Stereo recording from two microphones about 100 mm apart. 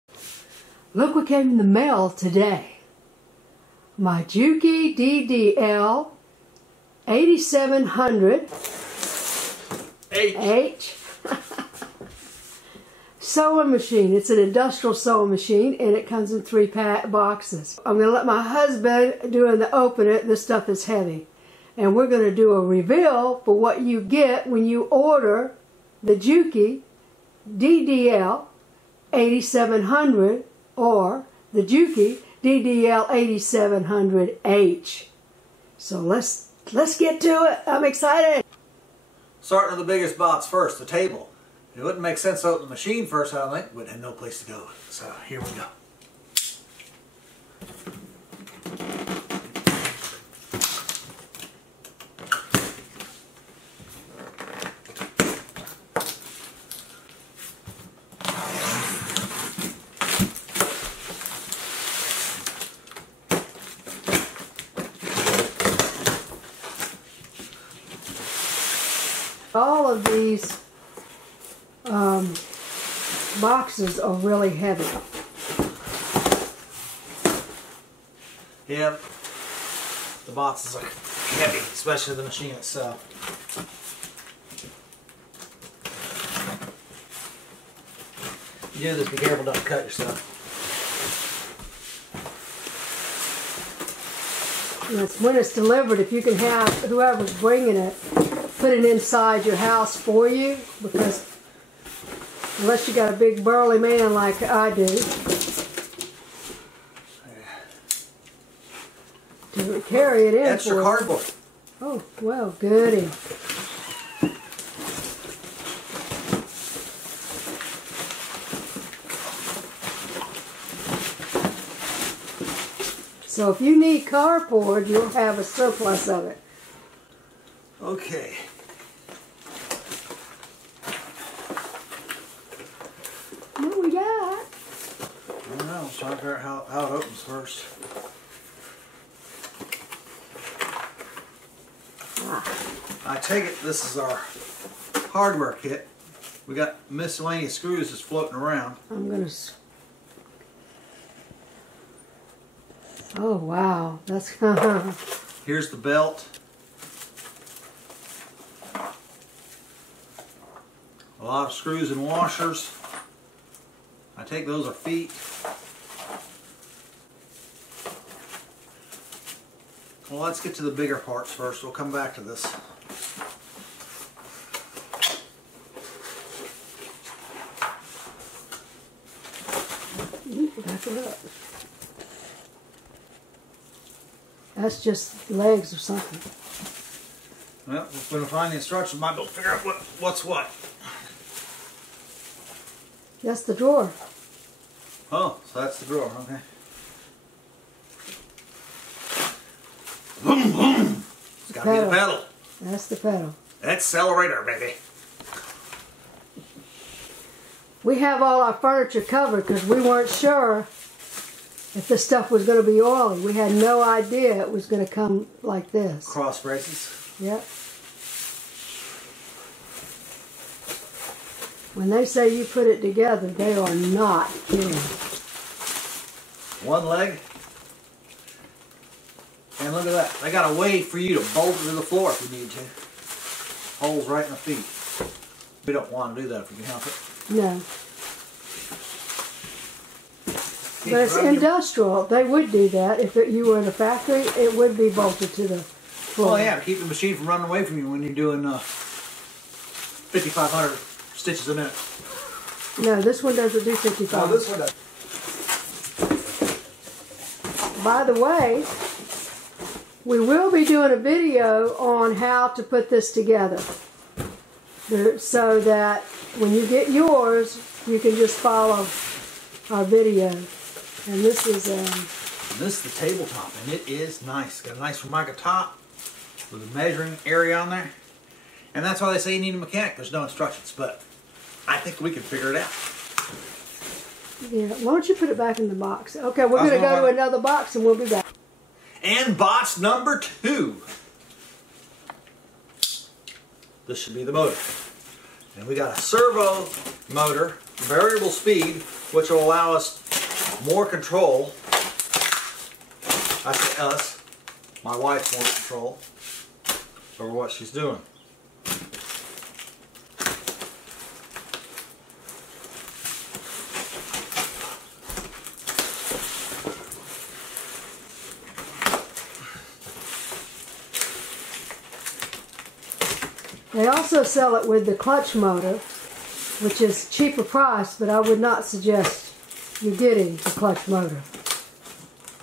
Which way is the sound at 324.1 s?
25° right (ahead or behind).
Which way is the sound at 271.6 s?
Centre (ahead or behind).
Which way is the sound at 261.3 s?
35° right (ahead or behind).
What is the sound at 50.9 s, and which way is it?
Typewriter, 30° left (ahead or behind).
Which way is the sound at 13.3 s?
35° right (ahead or behind).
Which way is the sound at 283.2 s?
5° left (ahead or behind).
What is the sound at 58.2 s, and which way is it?
Vehicle, centre (ahead or behind).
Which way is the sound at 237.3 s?
5° left (ahead or behind).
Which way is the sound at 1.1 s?
30° right (ahead or behind).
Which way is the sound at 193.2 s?
35° right (ahead or behind).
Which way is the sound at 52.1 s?
10° left (ahead or behind).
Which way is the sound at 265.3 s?
35° right (ahead or behind).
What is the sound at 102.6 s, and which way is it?
Speech, 20° right (ahead or behind).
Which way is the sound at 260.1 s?
30° right (ahead or behind).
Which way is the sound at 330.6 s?
30° right (ahead or behind).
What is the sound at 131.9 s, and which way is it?
Bird, centre (ahead or behind).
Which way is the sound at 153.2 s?
20° right (ahead or behind).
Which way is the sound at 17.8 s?
10° right (ahead or behind).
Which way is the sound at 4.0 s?
35° right (ahead or behind).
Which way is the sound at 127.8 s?
Centre (ahead or behind).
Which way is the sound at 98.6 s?
25° right (ahead or behind).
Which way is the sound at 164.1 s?
5° left (ahead or behind).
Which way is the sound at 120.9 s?
10° left (ahead or behind).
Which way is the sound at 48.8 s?
15° left (ahead or behind).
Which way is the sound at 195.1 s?
5° left (ahead or behind).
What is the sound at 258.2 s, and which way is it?
Speech, 35° right (ahead or behind).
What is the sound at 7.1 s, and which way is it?
Speech, 35° right (ahead or behind).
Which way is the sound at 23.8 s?
10° right (ahead or behind).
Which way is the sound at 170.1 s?
Centre (ahead or behind).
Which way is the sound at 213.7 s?
40° right (ahead or behind).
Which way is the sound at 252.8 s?
10° left (ahead or behind).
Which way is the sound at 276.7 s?
5° left (ahead or behind).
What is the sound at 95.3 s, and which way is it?
Speech, 20° right (ahead or behind).